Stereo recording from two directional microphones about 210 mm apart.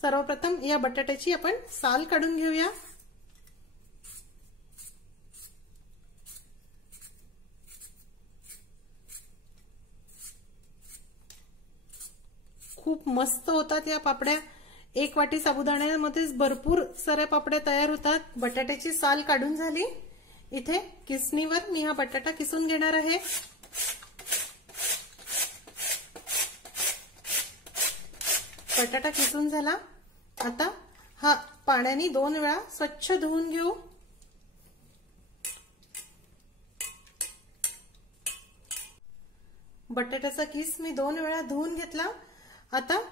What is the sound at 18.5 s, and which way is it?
A woman's voice, 15° left (ahead or behind).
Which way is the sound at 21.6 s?
20° left (ahead or behind).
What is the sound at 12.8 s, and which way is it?
Speech, 30° left (ahead or behind).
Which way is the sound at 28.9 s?
20° left (ahead or behind).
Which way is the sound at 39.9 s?
20° left (ahead or behind).